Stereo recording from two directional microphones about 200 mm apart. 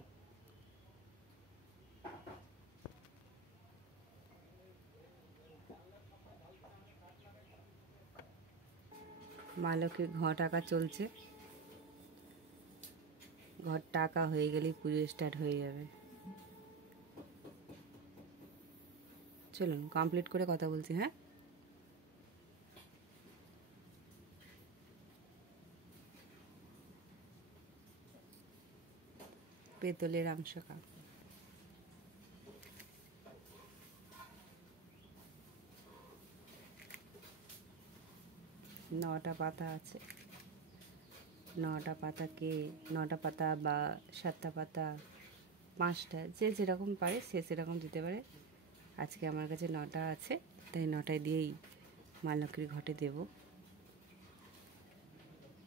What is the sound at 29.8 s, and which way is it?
Speech, 50° right (ahead or behind).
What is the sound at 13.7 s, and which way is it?
Speech, 60° right (ahead or behind).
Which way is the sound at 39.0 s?
60° right (ahead or behind).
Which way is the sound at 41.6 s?
55° right (ahead or behind).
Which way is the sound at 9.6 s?
60° right (ahead or behind).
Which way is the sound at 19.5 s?
55° right (ahead or behind).